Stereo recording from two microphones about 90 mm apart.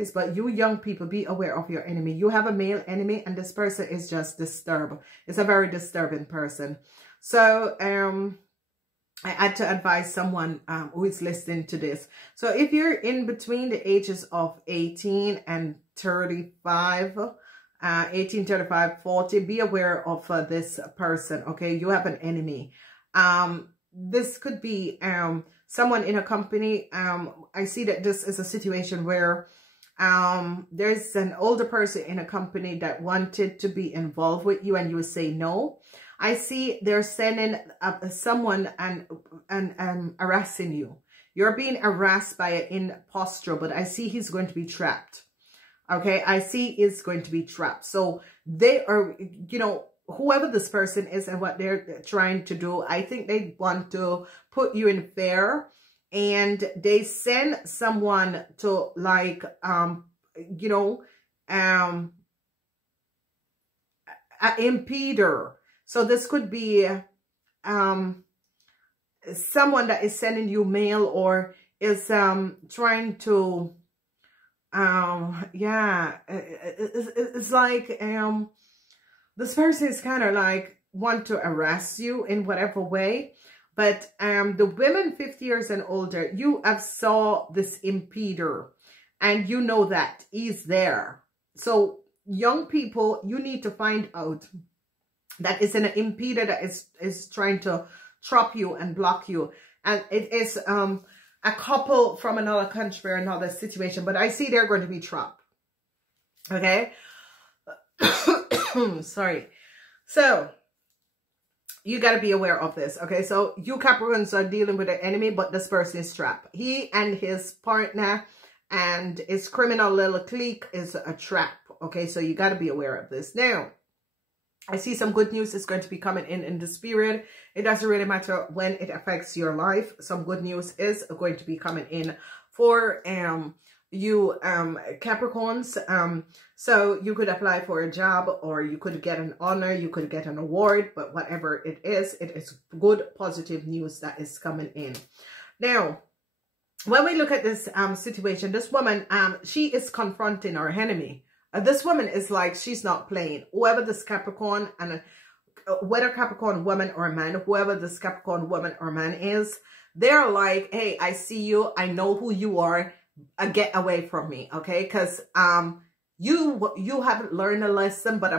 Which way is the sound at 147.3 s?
25° right (ahead or behind).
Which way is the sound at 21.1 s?
30° right (ahead or behind).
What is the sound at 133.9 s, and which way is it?
Speech, 35° right (ahead or behind).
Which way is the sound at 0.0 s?
30° right (ahead or behind).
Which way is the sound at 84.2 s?
25° right (ahead or behind).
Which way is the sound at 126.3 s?
15° right (ahead or behind).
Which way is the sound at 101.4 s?
20° right (ahead or behind).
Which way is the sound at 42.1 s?
25° right (ahead or behind).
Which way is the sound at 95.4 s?
25° right (ahead or behind).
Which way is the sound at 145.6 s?
25° right (ahead or behind).